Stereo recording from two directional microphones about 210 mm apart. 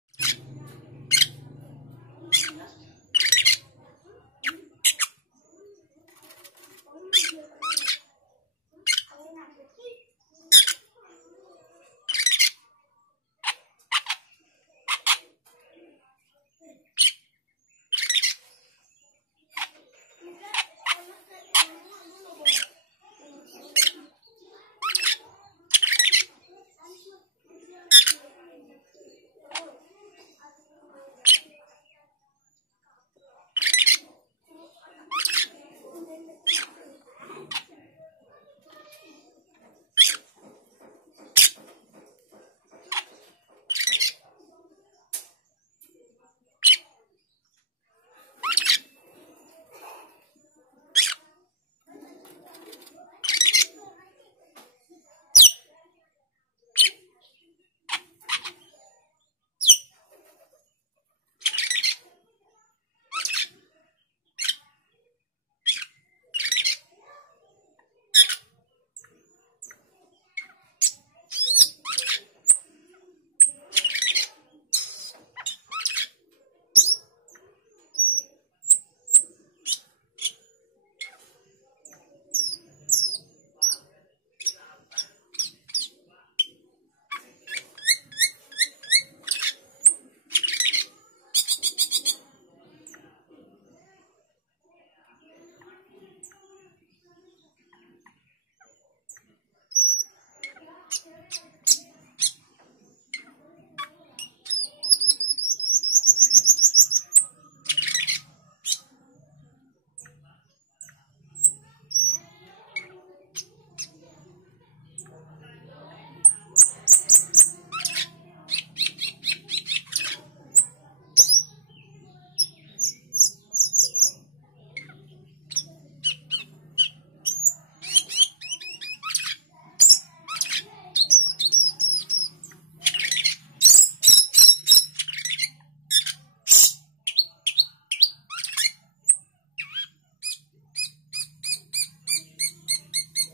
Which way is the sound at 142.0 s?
10° right (ahead or behind).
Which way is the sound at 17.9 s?
5° right (ahead or behind).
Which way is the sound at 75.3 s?
5° right (ahead or behind).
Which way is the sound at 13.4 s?
5° left (ahead or behind).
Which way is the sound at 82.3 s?
10° right (ahead or behind).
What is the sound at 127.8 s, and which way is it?
Bird, 10° right (ahead or behind).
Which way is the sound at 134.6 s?
10° right (ahead or behind).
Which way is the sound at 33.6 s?
10° right (ahead or behind).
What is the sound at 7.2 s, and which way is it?
Bird, 15° left (ahead or behind).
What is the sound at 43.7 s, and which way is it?
Bird, 15° right (ahead or behind).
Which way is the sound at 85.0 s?
10° right (ahead or behind).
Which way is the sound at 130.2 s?
5° right (ahead or behind).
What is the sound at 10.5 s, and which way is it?
Rodents, 15° left (ahead or behind).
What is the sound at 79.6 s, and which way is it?
Bird, 10° right (ahead or behind).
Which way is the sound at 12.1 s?
15° left (ahead or behind).